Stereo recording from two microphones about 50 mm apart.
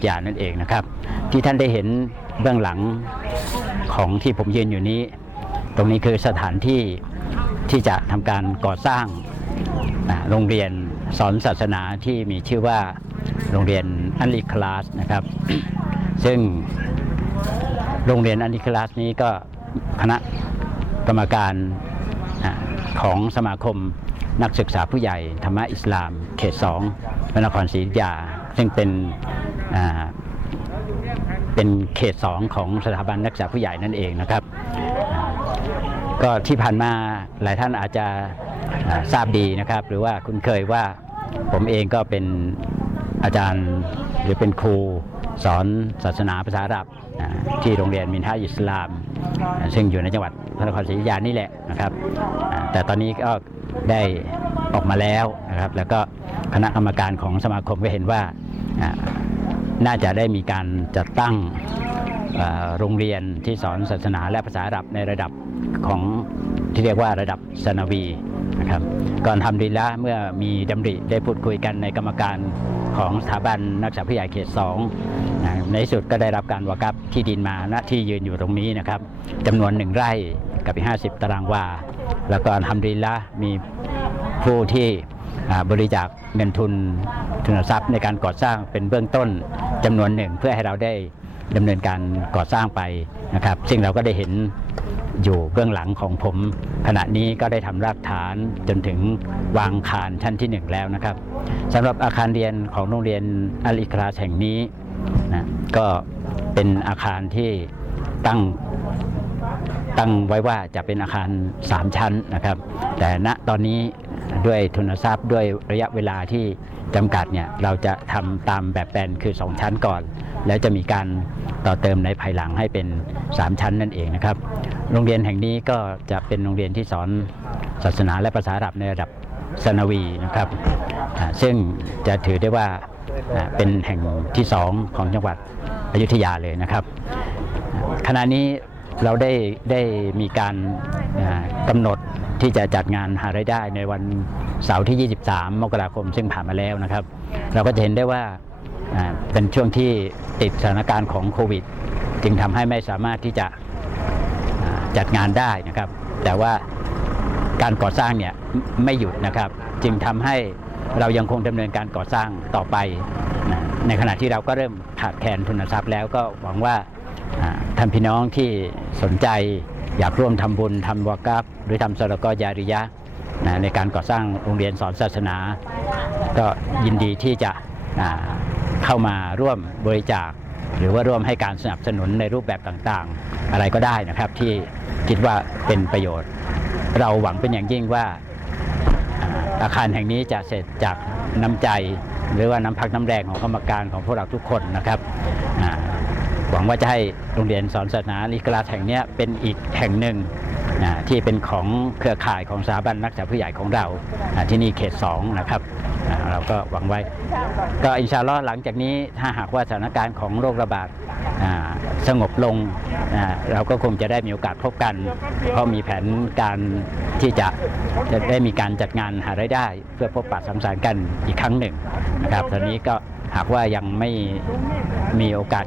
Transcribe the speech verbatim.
ญานั่นเองนะครับที่ท่านได้เห็นเบื้องหลังของที่ผมยืนอยู่นี้ตรงนี้คือสถานที่ที่จะทำการก่อสร้างโรงเรียนสอนศาสนาที่มีชื่อว่าโรงเรียนอัลอิคลาสนะครับซึ่งโรงเรียนอัลอิคลาสนี้ก็คณะกรรมการของสมาคมนักศึกษาผู้ใหญ่ธรรมะอิสลามเขตสองพระนครศรีอยุธยาซึ่งเป็นเป็นเขตสองของสถาบันนักศึกษาผู้ใหญ่นั่นเองนะครับก็ที่ผ่านมาหลายท่านอาจจะทราบดีนะครับหรือว่าคุ้นเคยว่าผมเองก็เป็นอาจารย์หรือเป็นครูสอนศาสนาภาษาอาหรับที่โรงเรียนมินฮาจอิสลามซึ่งอยู่ในจังหวัดพระนครศรีอยุธยานี่แหละนะครับแต่ตอนนี้ก็ได้ออกมาแล้วนะครับแล้วก็คณะกรรมการของสมาคมก็เห็นว่าน่าจะได้มีการจัดตั้งโรงเรียนที่สอนศาสนาและภาษาอาหรับในระดับของที่เรียกว่าระดับซานาวีนะครับก่อนทำดีแล้วเมื่อมีดำริได้พูดคุยกันในกรรมการของสถาบันนักศึกษาผู้ใหญ่เขตสองในที่สุดก็ได้รับการวากับที่ดินมาณที่ยืนอยู่ตรงนี้นะครับจำนวนหนึ่งไร่กับอีกห้าสิบตารางวาแล้วก็ทำดีแล้วมีผู้ที่บริจาคเงินทุนทุนทรัพย์ในการก่อสร้างเป็นเบื้องต้นจำนวนหนึ่งเพื่อให้เราได้ดำเนินการก่อสร้างไปนะครับซึ่งเราก็ได้เห็นอยู่เบื้องหลังของผมขณะนี้ก็ได้ทำรากฐานจนถึงวางคานชั้นที่หนึ่งแล้วนะครับสำหรับอาคารเรียนของโรงเรียนอัลอิคลาสแห่งนี้นะก็เป็นอาคารที่ตั้งตั้งไว้ว่าจะเป็นอาคารสามชั้นนะครับแต่ณตอนนี้ด้วยทุนทรัพย์ด้วยระยะเวลาที่จำกัดเนี่ยเราจะทำตามแบบแปลนคือสองชั้นก่อนแล้วจะมีการต่อเติมในภายหลังให้เป็นสามชั้นนั่นเองนะครับโรงเรียนแห่งนี้ก็จะเป็นโรงเรียนที่สอนศาสนาและภาษาอาหรับในระดับซานาวีนะครับซึ่งจะถือได้ว่าเป็นแห่งที่สองของจังหวัดอยุธยาเลยนะครับขณะนี้เราได้ได้มีการกำหนดที่จะจัดงานหารายได้ในวันเสาร์ที่ยี่สิบสามมกราคมซึ่งผ่านมาแล้วนะครับเราก็จะเห็นได้ว่าเป็นช่วงที่ติดสถานการณ์ของโควิดจึงทำให้ไม่สามารถที่จะจัดงานได้นะครับแต่ว่าการก่อสร้างเนี่ยไม่หยุดนะครับจึงทำให้เรายังคงดำเนินการก่อสร้างต่อไปในขณะที่เราก็เริ่มขาดแคลนทุนทรัพย์แล้วก็หวังว่าท่านพี่น้องที่สนใจอยากร่วมทำบุญทำวากับหรือทำซอดากอฮ์ญาริยะห์ในการก่อสร้างโรงเรียนสอนศาสนาก็ยินดีที่จะเข้ามาร่วมบริจาคหรือว่าร่วมให้การสนับสนุนในรูปแบบต่างๆอะไรก็ได้นะครับที่คิดว่าเป็นประโยชน์เราหวังเป็นอย่างยิ่งว่าอาคารแห่งนี้จะเสร็จจากน้ำใจหรือว่าน้ำพักน้ำแรงของกรรมการของพวกเราทุกคนนะครับหวังว่าจะให้โรงเรียนสอนศาสนาอัลอิคลาสแห่งนี้เป็นอีกแห่งหนึ่งที่เป็นของเครือข่ายของสถาบันนักศึกษาผู้ใหญ่ของเราที่นี่เขตสองนะครับเราก็หวังไว้ก็อินชาอัลลอฮ์หลังจากนี้ถ้าหากว่าสถานการณ์ของโรคระบาดสงบลงเราก็คงจะได้มีโอกาสพบกันเพราะมีแผนการที่จะได้มีการจัดงานหารายได้เพื่อพบปะสังสรรค์กันอีกครั้งหนึ่งนะครับตอนนี้ก็หากว่ายังไม่มีโอกาส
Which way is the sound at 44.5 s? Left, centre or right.
Right.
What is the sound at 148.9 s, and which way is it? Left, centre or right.
Vehicle, centre.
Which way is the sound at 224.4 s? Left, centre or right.
Right.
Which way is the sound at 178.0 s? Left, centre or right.
Right.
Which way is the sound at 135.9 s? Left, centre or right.
Centre.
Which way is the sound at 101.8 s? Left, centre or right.
Centre.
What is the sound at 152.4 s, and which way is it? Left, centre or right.
Speech, centre.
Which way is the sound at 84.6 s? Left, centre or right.
Right.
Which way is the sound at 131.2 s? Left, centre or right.
Centre.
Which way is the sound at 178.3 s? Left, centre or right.
Right.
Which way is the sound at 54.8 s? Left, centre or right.
Centre.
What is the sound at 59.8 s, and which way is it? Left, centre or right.
Speech, centre.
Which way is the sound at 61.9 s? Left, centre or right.
Right.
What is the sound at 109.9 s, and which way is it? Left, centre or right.
Speech, centre.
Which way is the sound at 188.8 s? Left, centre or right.
Right.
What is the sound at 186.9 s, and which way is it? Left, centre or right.
Speech, centre.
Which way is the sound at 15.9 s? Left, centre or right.
Right.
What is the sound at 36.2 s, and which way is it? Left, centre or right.
A man's voice, centre.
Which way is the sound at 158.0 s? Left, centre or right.
Centre.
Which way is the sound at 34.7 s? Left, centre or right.
Right.